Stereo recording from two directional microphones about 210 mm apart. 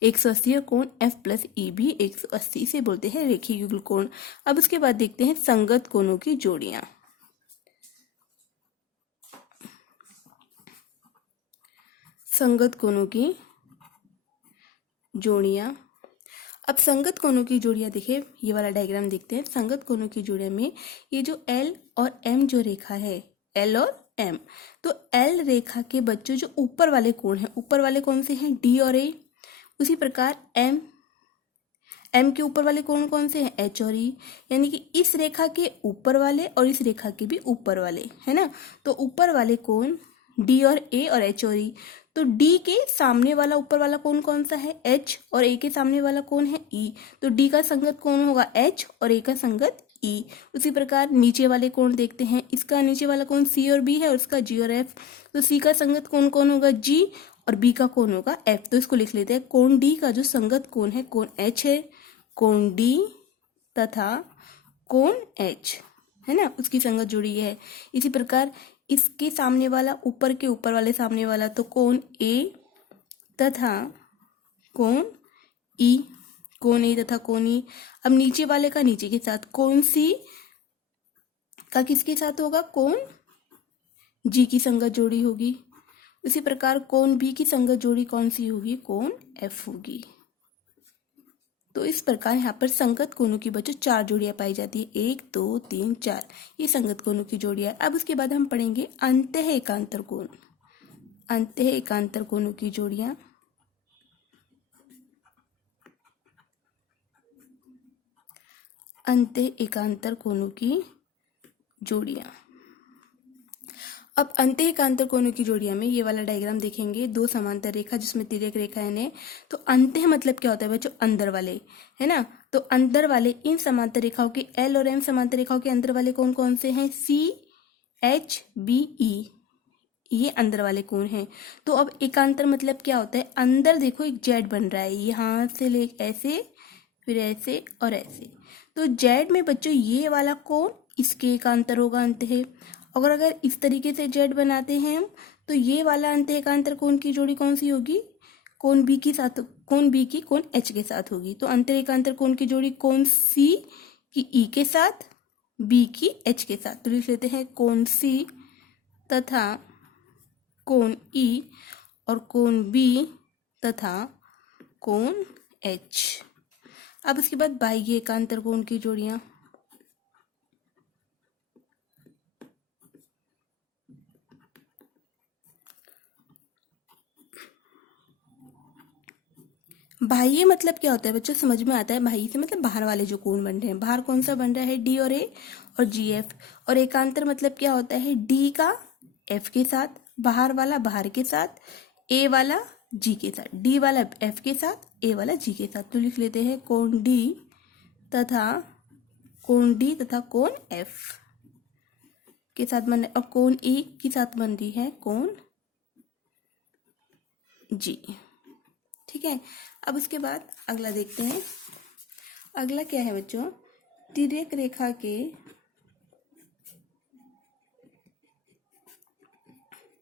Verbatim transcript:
एक सौ अस्सी का कोण F प्लस ई भी एक सौ अस्सी से बोलते हैं रेखीय युगल कोण। अब उसके बाद देखते हैं संगत कोणों की जोड़ियां। संगत कोणों की जोड़ियां। अब संगत कोणों की जोड़ियां देखिए, ये वाला डायग्राम देखते हैं। संगत कोणों की जोड़ियां में ये जो L और M जो रेखा है, L और M, तो L रेखा के बच्चों जो ऊपर वाले कोण हैं, ऊपर वाले कौन से हैं? D और A। उसी प्रकार M M के ऊपर वाले कोण कौन से हैं? H और E। यानी कि इस रेखा के ऊपर वाले और इस रेखा के भी ऊपर वाले, है ना। तो ऊपर वाले कोण D और A और H और E। तो D के सामने वाला ऊपर वाला कोण कौन सा है? H, और A के सामने वाला कोण है E। तो D का संगत कोण होगा H और A का संगत E। उसी प्रकार नीचे वाले कोण देखते हैं। इसका नीचे वाला कोण C और B है और इसका G और F। तो C का संगत कोण कौन होगा? G, और B का कोण होगा F। तो इसको लिख लेते हैं। कोण D का जो संगत कोण है कोण H है, कोण D तथा कोण H, है ना, उसकी संगत जोड़ी है। इसी प्रकार इसके सामने वाला, ऊपर के ऊपर वाले सामने वाला, तो कोण A तथा कोण E, कोण A तथा कोण E। अब नीचे वाले का नीचे के साथ, कोण C का किसके साथ होगा? कोण G की संगत जोड़ी होगी। उसी प्रकार कोण B की संगत जोड़ी कौन सी होगी? कोण F होगी। तो इस प्रकार यहाँ पर संगत कोणों की बच्चों चार जोड़ियां पाई जाती है, एक, दो, तीन, चार, ये संगत कोणों की जोड़ियां। अब उसके बाद हम पढ़ेंगे अंतः एकांतर कोण। अंतः एकांतर कोणों की जोड़ियां। अंतः एकांतर कोणों की जोड़ियां। अब अंतः एकांतर कोणों की जोड़ियां में ये वाला डायग्राम देखेंगे, दो समांतर रेखा जिसमें तिर्यक रेखा है। तो अंतः मतलब क्या होता है बच्चों? अंदर वाले, है ना। तो अंदर वाले इन समांतर रेखाओं के, L और M समांतर रेखाओं के अंदर वाले कोण कौन से हैं? C, H, B, E, ये अंदर वाले कोण हैं। तो अब एकांतर मतलब क्या होता है? अंदर देखो एक जेड बन रहा है, यहाँ से ले ऐसे, फिर ऐसे और ऐसे। तो जेड में बच्चों ये वाला कोण इसके एकांतर होगा अंतः। और अगर इस तरीके से जेड बनाते हैं हम, तो ये वाला अंतः एकांतर कोण की जोड़ी कौन सी होगी? कोण बी की साथ, कोण बी की कोण एच के साथ होगी। तो अंतः एकांतर कोण की जोड़ी कोण सी की ई के साथ, बी की एच के साथ। तो लिख लेते हैं कोण सी तथा कोण ई और कोण बी तथा कोण एच। अब इसके बाद बाह्य एकांतर कोण की जोड़ियां। बाह्य मतलब क्या होता है बच्चों? समझ में आता है। बाह्य से मतलब बाहर वाले जो कोण बन रहे हैं। बाहर कौन सा बन रहा है? डी और ए और जी एफ। और एकांतर मतलब क्या होता है? डी का एफ के साथ, बाहर वाला बाहर के साथ, ए वाला जी के साथ, डी वाला एफ के साथ, ए वाला जी के साथ। तो लिख लेते हैं कोण डी तथा कोण डी तथा कोण एफ के साथ बन रहा है। और कोण ए के साथ बन रही है कोण जी। ठीक है। अब उसके बाद अगला देखते हैं। अगला क्या है बच्चों? तिर्यक रेखा के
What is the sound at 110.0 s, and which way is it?
A woman's voice, 50° left (ahead or behind).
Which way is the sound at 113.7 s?
45° left (ahead or behind).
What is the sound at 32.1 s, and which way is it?
A woman's voice, 50° left (ahead or behind).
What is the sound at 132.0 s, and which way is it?
A woman's voice, 50° left (ahead or behind).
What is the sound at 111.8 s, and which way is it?
A woman's voice, 50° left (ahead or behind).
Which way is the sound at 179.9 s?
50° left (ahead or behind).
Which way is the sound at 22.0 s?
50° left (ahead or behind).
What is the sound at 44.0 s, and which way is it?
A woman's voice, 45° left (ahead or behind).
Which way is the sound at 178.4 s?
5° left (ahead or behind).